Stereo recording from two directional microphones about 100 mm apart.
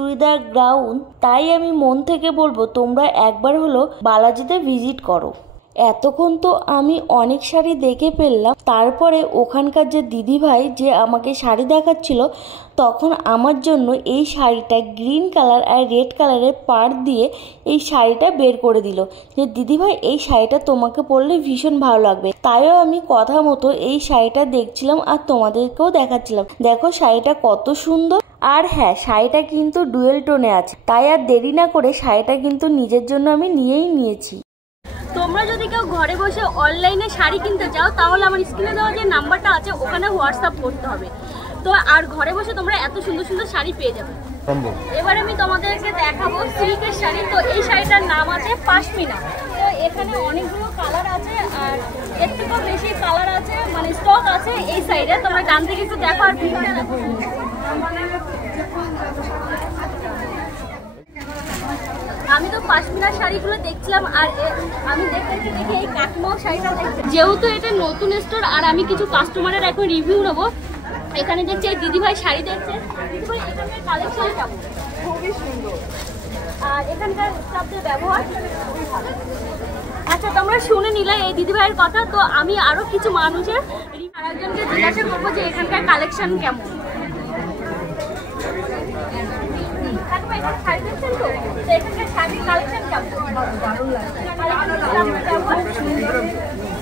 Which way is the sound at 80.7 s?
Centre (ahead or behind).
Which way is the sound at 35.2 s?
5° left (ahead or behind).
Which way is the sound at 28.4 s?
35° right (ahead or behind).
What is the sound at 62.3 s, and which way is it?
Speech, 20° left (ahead or behind).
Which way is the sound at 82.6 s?
Centre (ahead or behind).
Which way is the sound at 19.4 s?
90° right.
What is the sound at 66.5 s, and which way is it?
Speech, 40° left (ahead or behind).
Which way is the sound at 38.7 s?
Centre (ahead or behind).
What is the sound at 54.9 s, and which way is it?
Speech, 5° left (ahead or behind).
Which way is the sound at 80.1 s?
25° right (ahead or behind).